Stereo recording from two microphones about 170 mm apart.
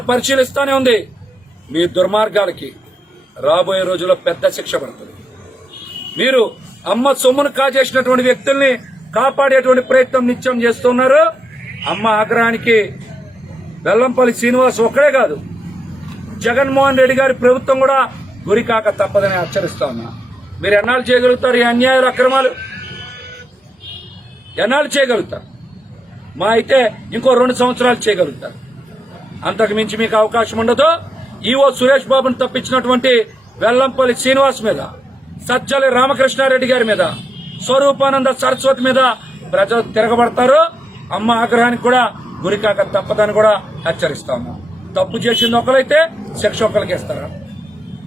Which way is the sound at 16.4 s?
Centre (ahead or behind).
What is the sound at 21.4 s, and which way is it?
A man's voice, 5° right (ahead or behind).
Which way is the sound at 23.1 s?
75° right (ahead or behind).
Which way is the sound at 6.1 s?
Centre (ahead or behind).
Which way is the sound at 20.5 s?
Centre (ahead or behind).